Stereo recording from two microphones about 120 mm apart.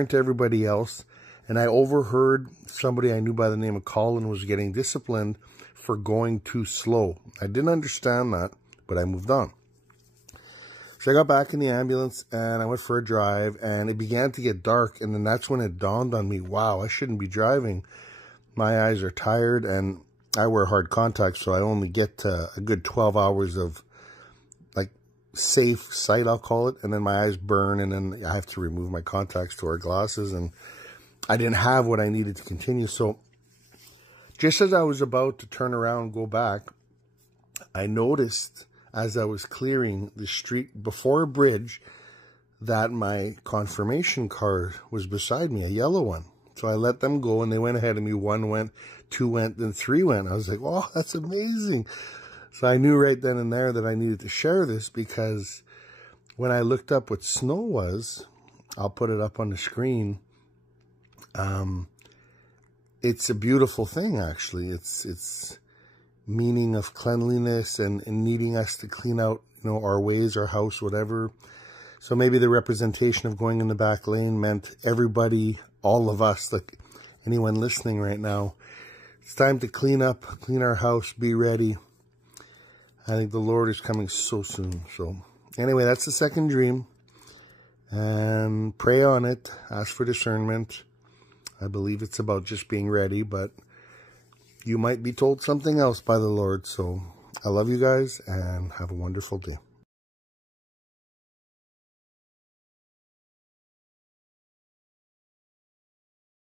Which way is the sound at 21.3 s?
30° left (ahead or behind).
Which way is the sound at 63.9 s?
35° left (ahead or behind).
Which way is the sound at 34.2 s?
25° left (ahead or behind).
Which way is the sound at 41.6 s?
25° left (ahead or behind).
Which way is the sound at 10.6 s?
30° left (ahead or behind).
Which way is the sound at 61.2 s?
30° left (ahead or behind).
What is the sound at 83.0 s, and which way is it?
Speech, 30° left (ahead or behind).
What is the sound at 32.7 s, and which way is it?
Speech, 40° left (ahead or behind).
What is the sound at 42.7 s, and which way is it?
Speech, 30° left (ahead or behind).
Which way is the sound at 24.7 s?
25° left (ahead or behind).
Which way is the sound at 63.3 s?
30° left (ahead or behind).